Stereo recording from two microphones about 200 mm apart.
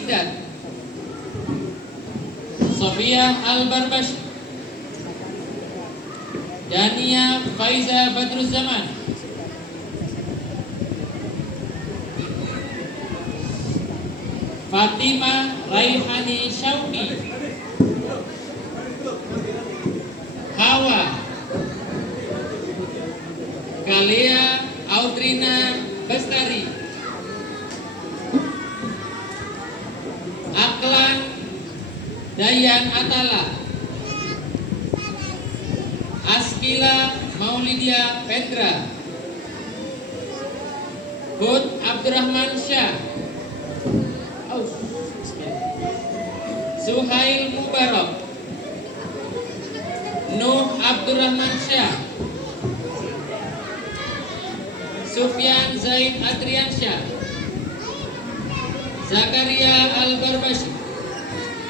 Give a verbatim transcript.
Sofia Al-Barbash, Dania Faiza Badruzzaman, Fatima Raihani Syauqi, Hawa Kalia Audrina Bestari, Aklan Dayan Atala, Askila Maulidia Petra, Hud Abdurrahman Syah, oh, Suhail Mubarak, Nuh Abdurrahman Syah, Sufyan Zaid Adriansyah, Zakaria Al-Barbashi,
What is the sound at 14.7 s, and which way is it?
A man's voice, 30° left (ahead or behind).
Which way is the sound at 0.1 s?
45° left (ahead or behind).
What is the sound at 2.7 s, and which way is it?
A man's voice, 30° left (ahead or behind).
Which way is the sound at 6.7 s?
25° left (ahead or behind).